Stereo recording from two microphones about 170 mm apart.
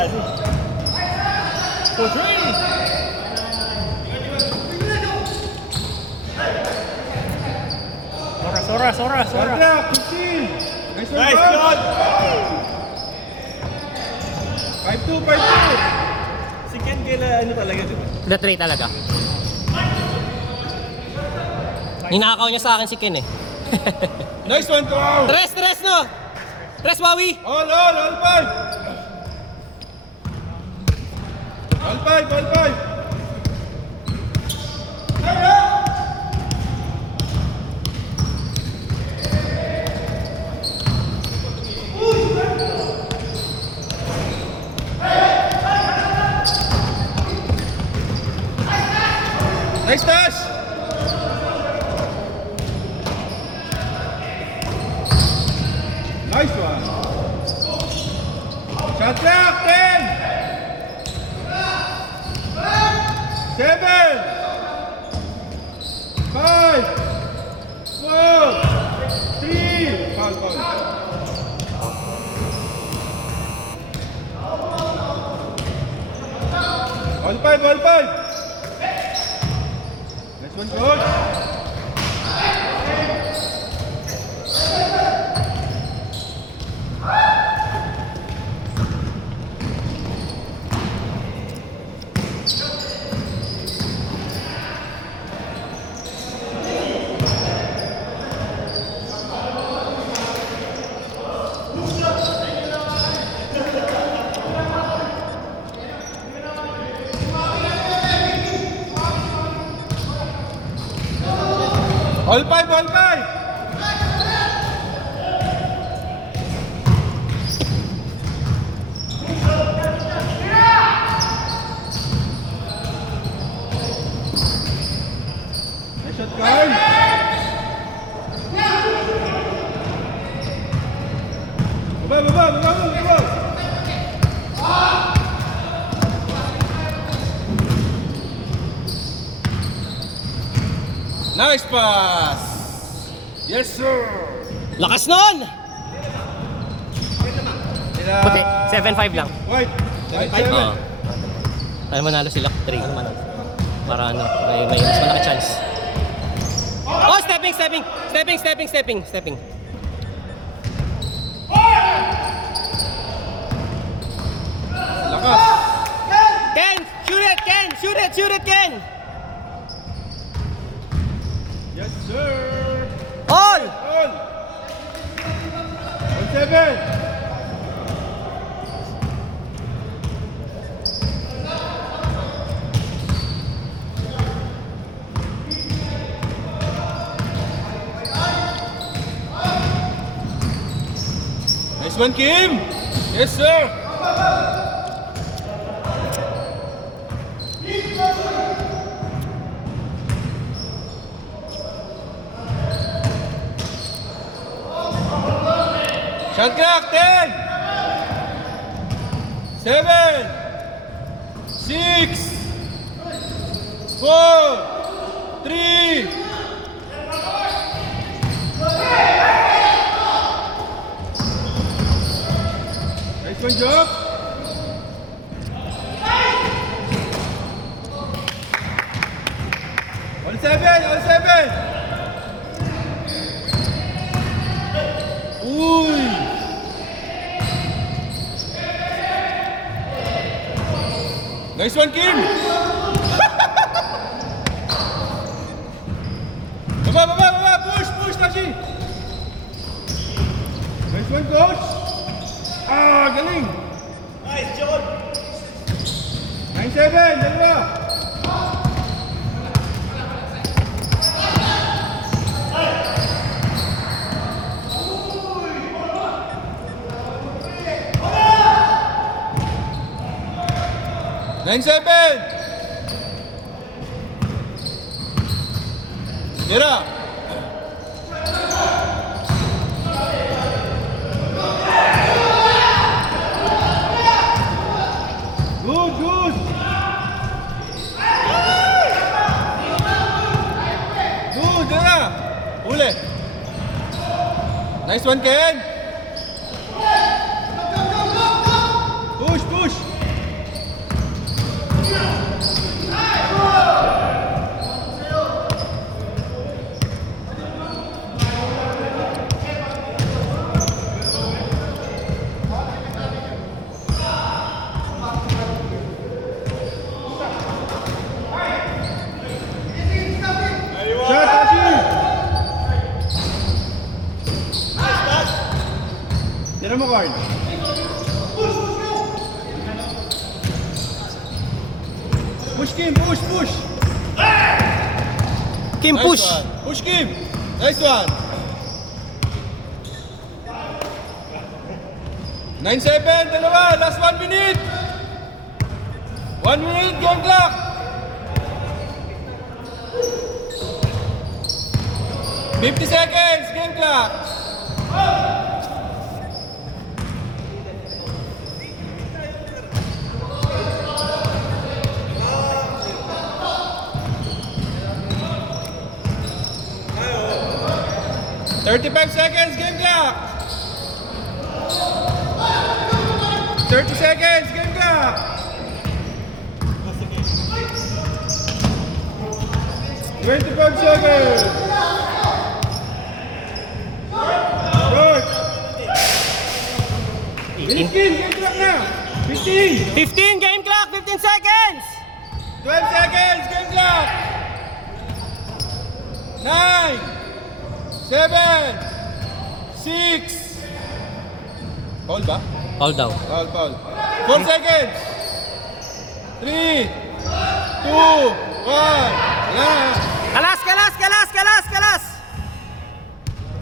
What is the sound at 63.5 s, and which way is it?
Basketball bounce, 65° right (ahead or behind).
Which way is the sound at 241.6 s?
35° right (ahead or behind).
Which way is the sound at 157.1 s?
30° right (ahead or behind).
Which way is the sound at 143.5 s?
35° right (ahead or behind).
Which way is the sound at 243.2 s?
25° right (ahead or behind).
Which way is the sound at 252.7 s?
65° right (ahead or behind).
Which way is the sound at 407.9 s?
30° right (ahead or behind).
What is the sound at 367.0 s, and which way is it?
Basketball bounce, 65° left (ahead or behind).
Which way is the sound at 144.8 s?
40° left (ahead or behind).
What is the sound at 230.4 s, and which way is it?
A man's voice, 90° right.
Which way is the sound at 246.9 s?
40° right (ahead or behind).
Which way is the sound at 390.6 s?
25° right (ahead or behind).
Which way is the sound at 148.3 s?
25° left (ahead or behind).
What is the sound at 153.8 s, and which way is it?
Speech, 30° right (ahead or behind).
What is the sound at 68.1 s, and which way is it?
Basketball bounce, 65° right (ahead or behind).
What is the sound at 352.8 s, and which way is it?
A man's voice, 35° right (ahead or behind).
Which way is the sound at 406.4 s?
30° right (ahead or behind).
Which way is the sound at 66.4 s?
60° right (ahead or behind).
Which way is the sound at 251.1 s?
65° right (ahead or behind).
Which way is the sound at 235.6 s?
30° right (ahead or behind).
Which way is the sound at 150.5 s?
35° right (ahead or behind).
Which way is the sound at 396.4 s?
30° right (ahead or behind).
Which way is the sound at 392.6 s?
50° right (ahead or behind).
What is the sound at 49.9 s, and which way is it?
Speech, 50° right (ahead or behind).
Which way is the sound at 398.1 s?
30° right (ahead or behind).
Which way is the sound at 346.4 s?
35° right (ahead or behind).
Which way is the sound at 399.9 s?
30° right (ahead or behind).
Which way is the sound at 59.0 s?
75° right (ahead or behind).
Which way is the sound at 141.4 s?
35° right (ahead or behind).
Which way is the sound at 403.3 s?
30° right (ahead or behind).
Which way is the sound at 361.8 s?
60° left (ahead or behind).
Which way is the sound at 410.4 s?
15° left (ahead or behind).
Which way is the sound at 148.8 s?
10° left (ahead or behind).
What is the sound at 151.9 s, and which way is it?
Speech, 30° right (ahead or behind).